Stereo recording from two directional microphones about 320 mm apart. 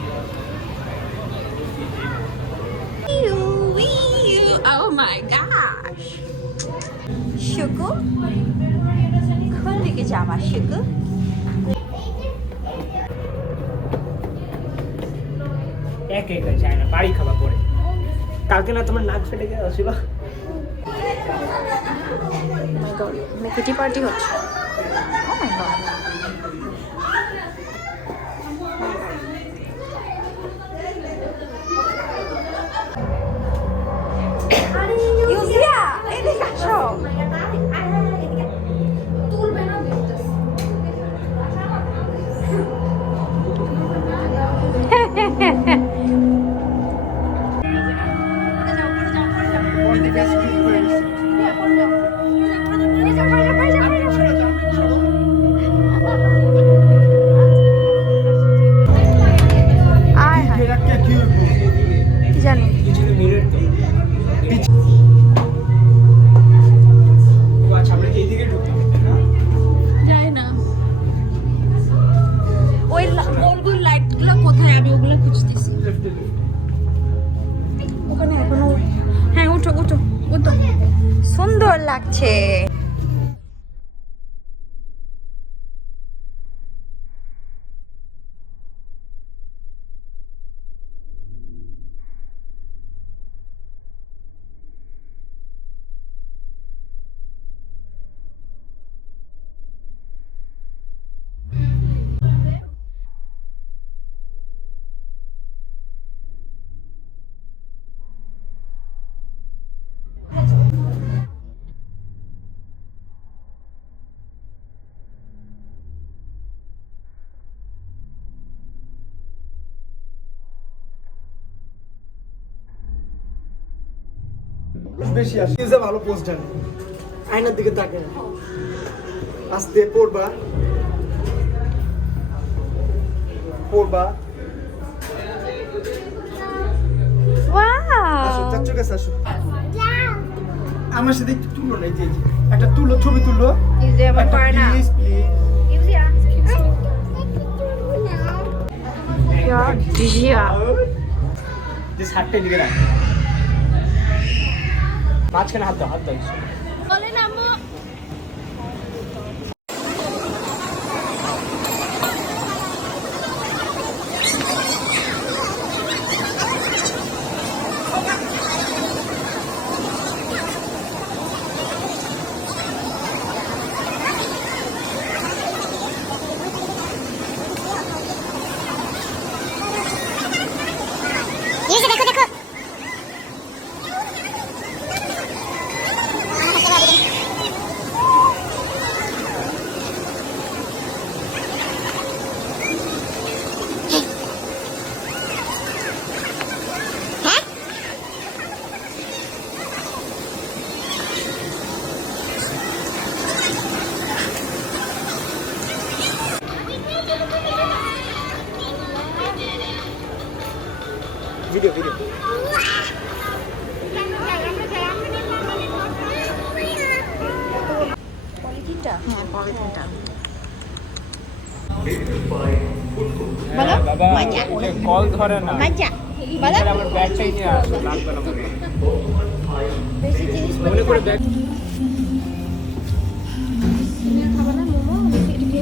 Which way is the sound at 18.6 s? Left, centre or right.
Centre.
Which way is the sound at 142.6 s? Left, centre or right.
Centre.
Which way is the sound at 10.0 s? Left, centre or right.
Centre.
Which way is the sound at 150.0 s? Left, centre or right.
Centre.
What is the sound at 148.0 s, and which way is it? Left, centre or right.
Music, centre.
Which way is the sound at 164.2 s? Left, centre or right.
Centre.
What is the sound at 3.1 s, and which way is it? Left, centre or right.
Music, centre.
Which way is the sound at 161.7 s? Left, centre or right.
Centre.